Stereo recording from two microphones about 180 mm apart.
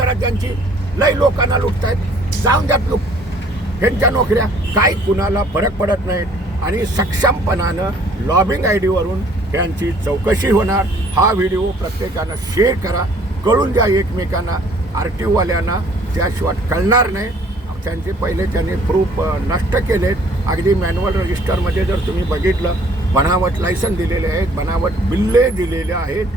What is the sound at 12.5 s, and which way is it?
Speech, 20° right (ahead or behind).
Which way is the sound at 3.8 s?
15° right (ahead or behind).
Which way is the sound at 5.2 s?
20° right (ahead or behind).